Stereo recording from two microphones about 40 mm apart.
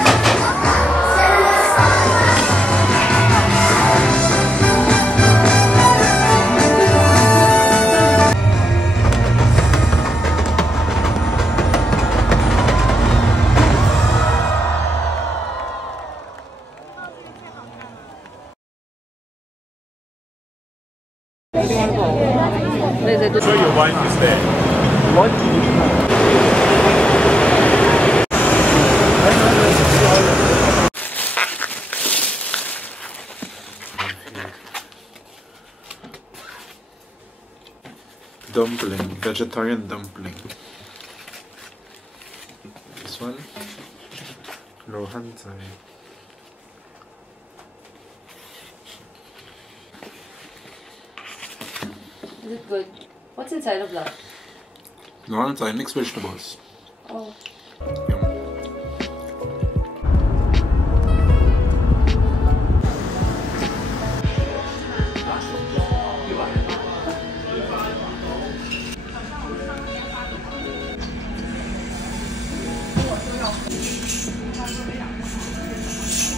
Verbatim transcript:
So you want to stay? What? Dumpling, vegetarian dumpling. This one? No hanzai. Is it good? What's inside of that? No, inside mixed vegetables. Oh. Yum.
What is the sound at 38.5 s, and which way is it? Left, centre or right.
Speech, centre.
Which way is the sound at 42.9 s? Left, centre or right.
Centre.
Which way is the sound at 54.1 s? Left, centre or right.
Centre.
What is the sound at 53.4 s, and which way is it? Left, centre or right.
A woman's voice, right.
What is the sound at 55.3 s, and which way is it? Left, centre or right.
Speech, centre.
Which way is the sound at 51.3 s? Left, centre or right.
Centre.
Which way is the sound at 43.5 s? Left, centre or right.
Centre.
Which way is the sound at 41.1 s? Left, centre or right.
Centre.